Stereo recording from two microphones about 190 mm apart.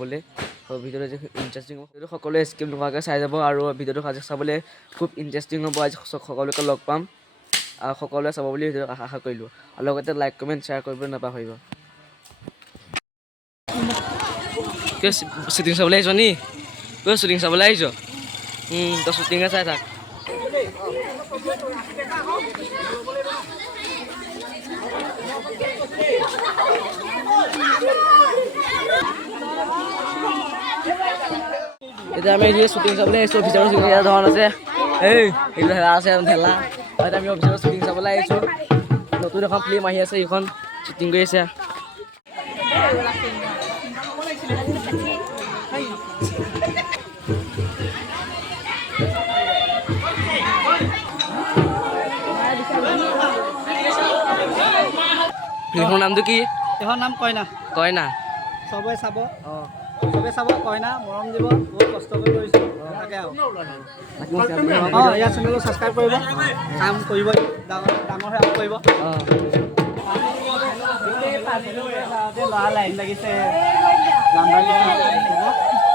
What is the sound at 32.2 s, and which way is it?
Speech, 35° right (ahead or behind).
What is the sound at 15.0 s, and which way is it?
Speech, 5° right (ahead or behind).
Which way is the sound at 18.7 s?
Centre (ahead or behind).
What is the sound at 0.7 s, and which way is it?
Speech, centre (ahead or behind).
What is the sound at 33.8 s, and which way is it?
A man's voice, 10° right (ahead or behind).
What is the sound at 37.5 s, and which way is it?
Music, centre (ahead or behind).